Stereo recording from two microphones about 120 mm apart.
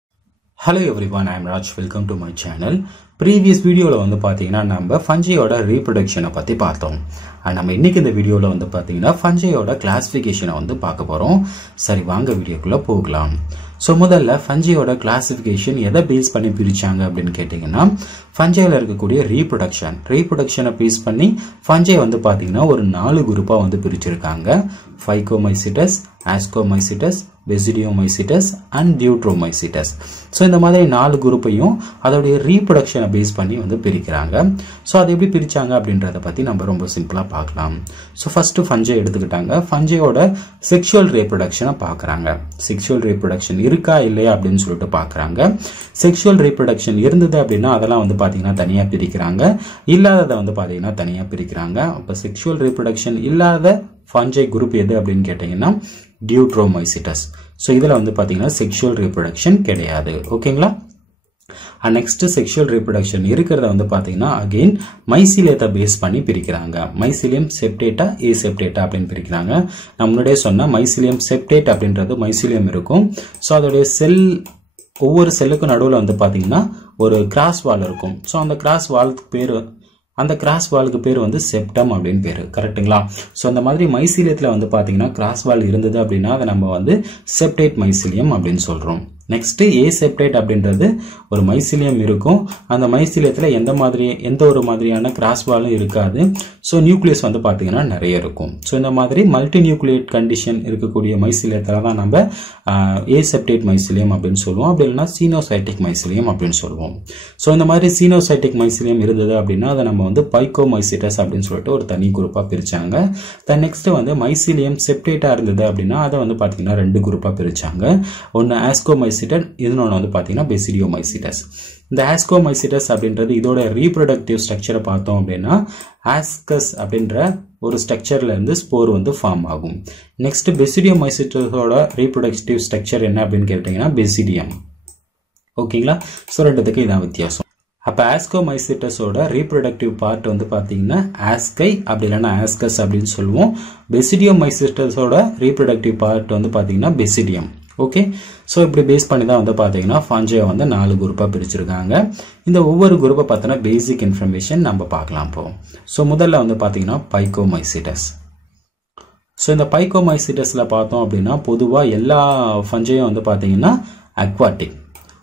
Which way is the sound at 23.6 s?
45° right (ahead or behind).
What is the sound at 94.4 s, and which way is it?
Speech, 55° right (ahead or behind).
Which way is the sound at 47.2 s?
45° right (ahead or behind).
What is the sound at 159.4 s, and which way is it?
Speech, 50° right (ahead or behind).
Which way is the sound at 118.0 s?
50° right (ahead or behind).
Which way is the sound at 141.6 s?
45° right (ahead or behind).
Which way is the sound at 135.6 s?
55° right (ahead or behind).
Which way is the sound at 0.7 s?
40° right (ahead or behind).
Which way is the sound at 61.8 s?
45° right (ahead or behind).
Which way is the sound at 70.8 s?
50° right (ahead or behind).